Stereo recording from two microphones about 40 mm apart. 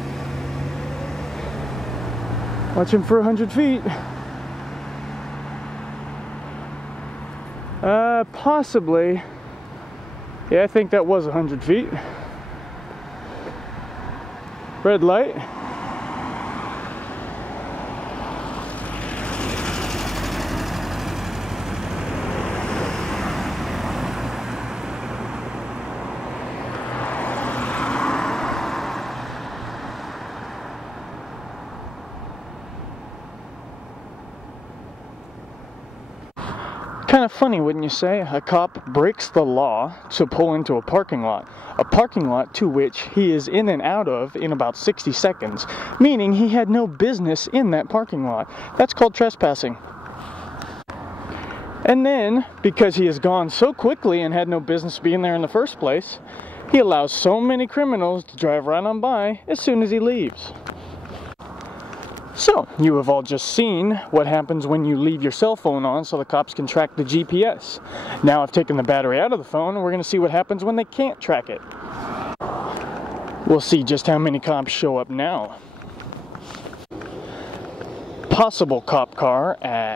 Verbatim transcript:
Watch him for a hundred feet. Uh, possibly. Yeah, I think that was a hundred feet. Red light. Kind of funny, wouldn't you say? A cop breaks the law to pull into a parking lot. A parking lot to which he is in and out of in about sixty seconds. Meaning he had no business in that parking lot. That's called trespassing. And then, because he has gone so quickly and had no business being there in the first place, he allows so many criminals to drive right on by as soon as he leaves. So, you have all just seen what happens when you leave your cell phone on so the cops can track the G P S. Now I've taken the battery out of the phone and we're going to see what happens when they can't track it. We'll see just how many cops show up now. Possible cop car at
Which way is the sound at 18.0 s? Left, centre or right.
Left.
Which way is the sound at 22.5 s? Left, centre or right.
Centre.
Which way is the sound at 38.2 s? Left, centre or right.
Left.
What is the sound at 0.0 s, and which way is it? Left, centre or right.
Vehicle, centre.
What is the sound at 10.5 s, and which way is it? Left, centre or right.
Speech, centre.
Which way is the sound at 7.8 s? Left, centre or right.
Centre.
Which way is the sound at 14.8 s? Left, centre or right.
Centre.